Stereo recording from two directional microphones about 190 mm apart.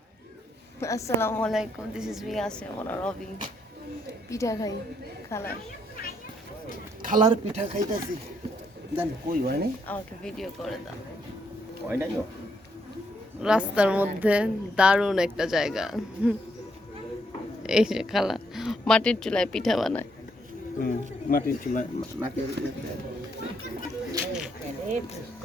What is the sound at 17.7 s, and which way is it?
A woman's voice, 5° right (ahead or behind).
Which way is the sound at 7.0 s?
40° right (ahead or behind).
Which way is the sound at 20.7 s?
50° left (ahead or behind).